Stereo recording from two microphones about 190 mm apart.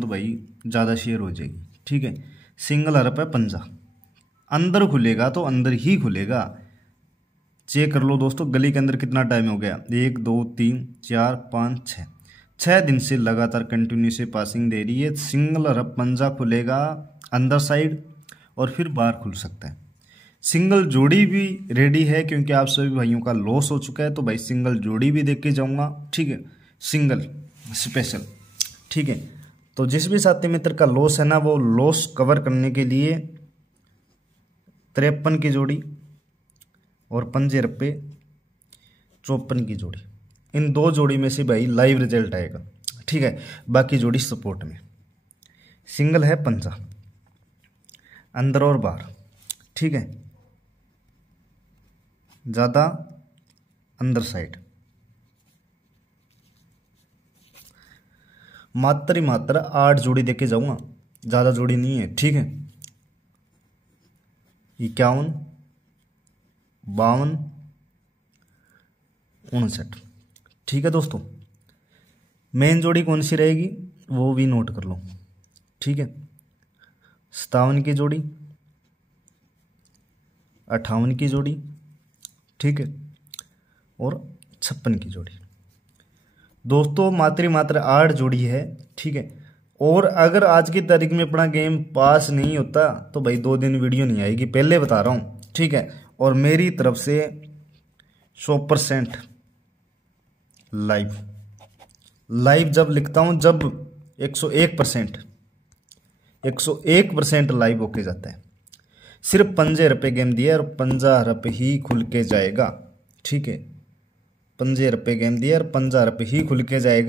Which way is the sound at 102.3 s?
20° right (ahead or behind).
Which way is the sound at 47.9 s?
10° right (ahead or behind).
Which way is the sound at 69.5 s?
10° right (ahead or behind).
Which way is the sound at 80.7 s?
10° right (ahead or behind).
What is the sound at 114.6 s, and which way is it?
Speech, 25° right (ahead or behind).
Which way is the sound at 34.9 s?
10° right (ahead or behind).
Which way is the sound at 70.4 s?
10° right (ahead or behind).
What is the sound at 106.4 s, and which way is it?
Speech, 15° right (ahead or behind).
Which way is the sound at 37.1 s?
10° right (ahead or behind).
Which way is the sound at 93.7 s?
10° right (ahead or behind).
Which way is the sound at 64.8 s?
10° right (ahead or behind).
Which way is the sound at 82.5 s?
10° right (ahead or behind).